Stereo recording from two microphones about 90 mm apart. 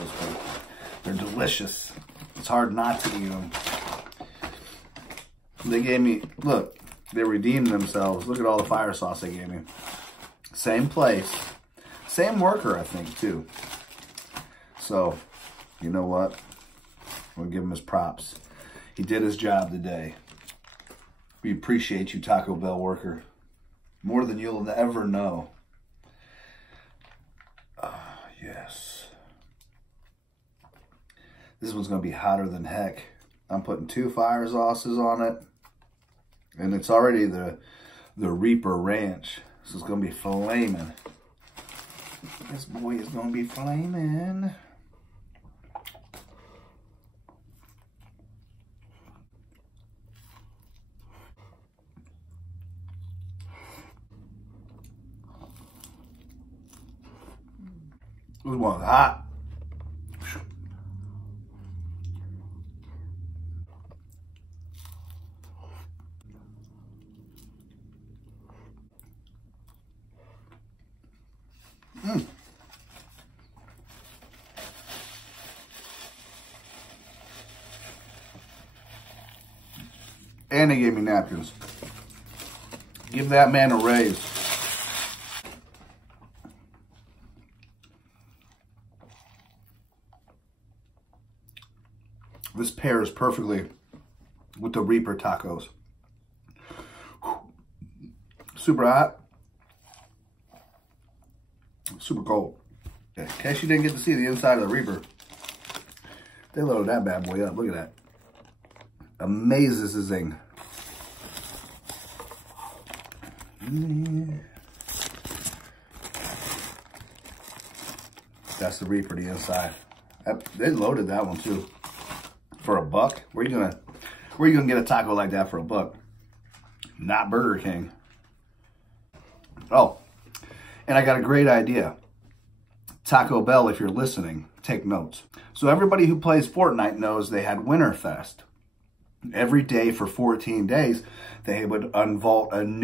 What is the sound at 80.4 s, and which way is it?
Speech, 5° left (ahead or behind).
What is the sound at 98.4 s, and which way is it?
Typing, 10° left (ahead or behind).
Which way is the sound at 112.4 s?
20° left (ahead or behind).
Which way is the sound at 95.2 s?
10° left (ahead or behind).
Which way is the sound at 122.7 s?
15° left (ahead or behind).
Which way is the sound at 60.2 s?
Centre (ahead or behind).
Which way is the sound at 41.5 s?
15° right (ahead or behind).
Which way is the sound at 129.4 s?
10° left (ahead or behind).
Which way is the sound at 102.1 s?
15° left (ahead or behind).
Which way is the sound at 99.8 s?
15° left (ahead or behind).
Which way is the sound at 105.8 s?
20° left (ahead or behind).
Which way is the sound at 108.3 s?
10° right (ahead or behind).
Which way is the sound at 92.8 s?
5° left (ahead or behind).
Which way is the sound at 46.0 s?
5° right (ahead or behind).